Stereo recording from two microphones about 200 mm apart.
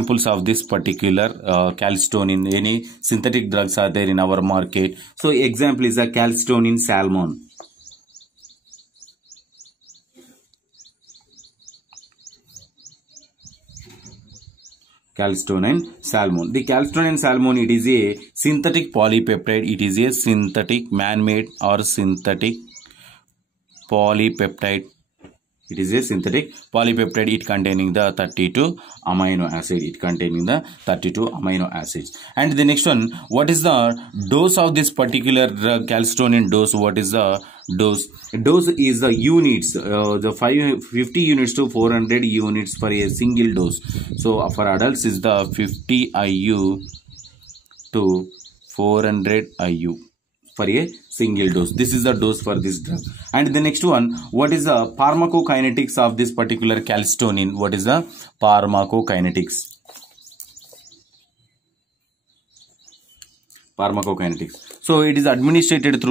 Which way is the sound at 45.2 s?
30° right (ahead or behind).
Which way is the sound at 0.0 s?
30° right (ahead or behind).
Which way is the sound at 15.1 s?
15° right (ahead or behind).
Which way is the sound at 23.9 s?
35° right (ahead or behind).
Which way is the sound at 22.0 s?
35° right (ahead or behind).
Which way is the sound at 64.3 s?
10° right (ahead or behind).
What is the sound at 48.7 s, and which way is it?
Speech, 30° right (ahead or behind).